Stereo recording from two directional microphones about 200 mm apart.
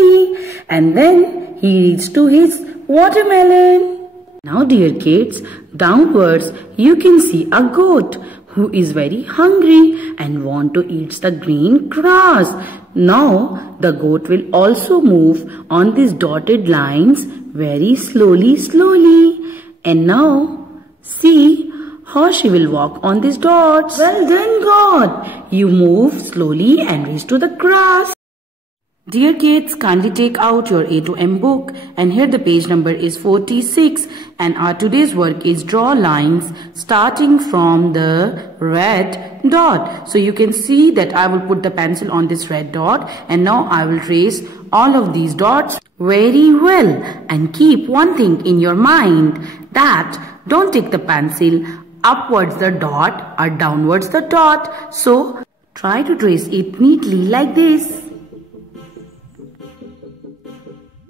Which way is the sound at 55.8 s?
20° right (ahead or behind).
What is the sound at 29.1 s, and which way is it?
A woman's voice, 30° right (ahead or behind).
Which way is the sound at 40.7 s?
20° right (ahead or behind).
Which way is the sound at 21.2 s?
10° right (ahead or behind).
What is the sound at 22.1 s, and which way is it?
A woman's voice, 10° right (ahead or behind).